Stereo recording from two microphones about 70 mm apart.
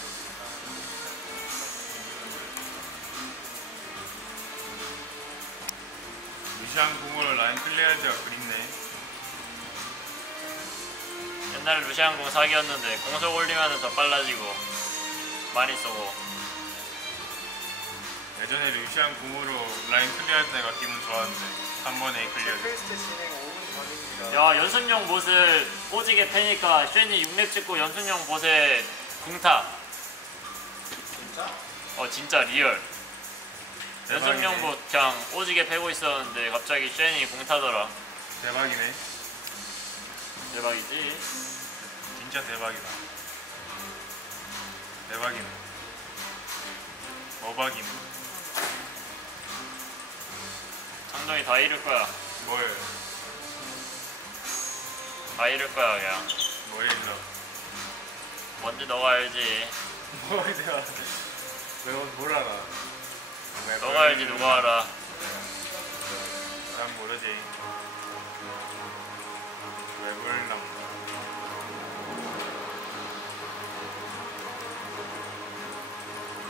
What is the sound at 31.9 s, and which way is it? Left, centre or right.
Speech, centre.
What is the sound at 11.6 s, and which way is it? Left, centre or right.
Speech, centre.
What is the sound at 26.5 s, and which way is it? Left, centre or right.
Speech, right.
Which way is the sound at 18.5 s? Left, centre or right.
Right.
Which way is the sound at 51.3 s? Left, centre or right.
Right.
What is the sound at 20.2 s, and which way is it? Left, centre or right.
Speech, centre.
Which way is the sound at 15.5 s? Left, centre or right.
Centre.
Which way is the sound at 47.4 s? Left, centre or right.
Centre.